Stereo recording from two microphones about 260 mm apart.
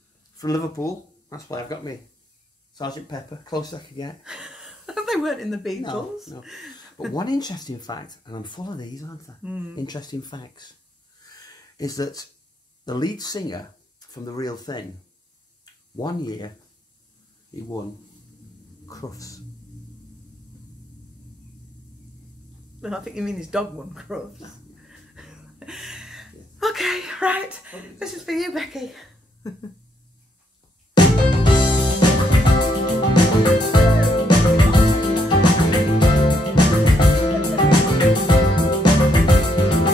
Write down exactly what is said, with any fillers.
from Liverpool. That's why I've got me Sergeant Pepper, close I could get. They weren't in the Beatles. No, no. But one interesting fact, and I'm full of these, aren't I? Mm. Interesting facts, is that the lead singer from The Real Thing, one year he won Crufts. Well, I think you mean his dog won Crufts. No. Yeah. Okay, right. This is for you, Becky.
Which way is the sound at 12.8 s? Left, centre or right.
Centre.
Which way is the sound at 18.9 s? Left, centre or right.
Centre.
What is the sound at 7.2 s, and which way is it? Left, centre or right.
Speech, centre.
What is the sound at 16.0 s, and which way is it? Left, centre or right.
Speech, centre.